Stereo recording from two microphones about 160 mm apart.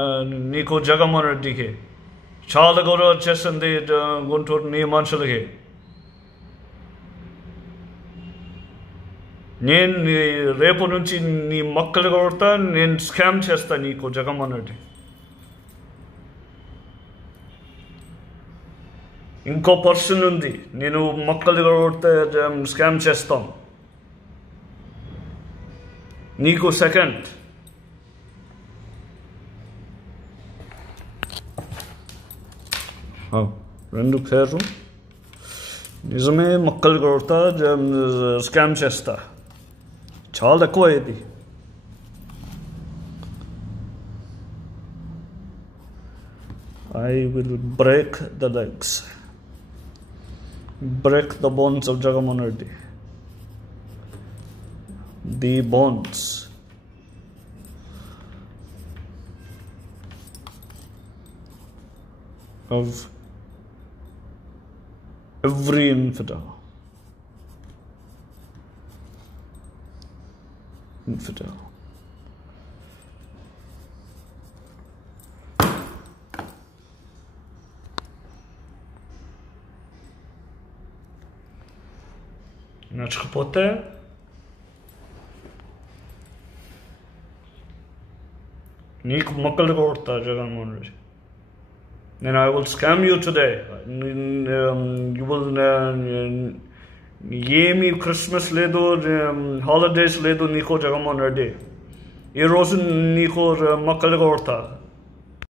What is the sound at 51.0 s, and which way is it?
A man's voice, 20° right (ahead or behind).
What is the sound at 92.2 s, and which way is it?
A man's voice, 15° right (ahead or behind).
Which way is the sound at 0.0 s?
10° right (ahead or behind).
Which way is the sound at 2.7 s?
10° right (ahead or behind).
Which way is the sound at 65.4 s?
20° right (ahead or behind).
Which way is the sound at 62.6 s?
20° right (ahead or behind).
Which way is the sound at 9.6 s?
10° right (ahead or behind).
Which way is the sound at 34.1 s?
25° right (ahead or behind).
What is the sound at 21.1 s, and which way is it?
A man's voice, 20° right (ahead or behind).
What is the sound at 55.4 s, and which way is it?
A man's voice, 20° right (ahead or behind).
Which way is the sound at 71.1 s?
20° right (ahead or behind).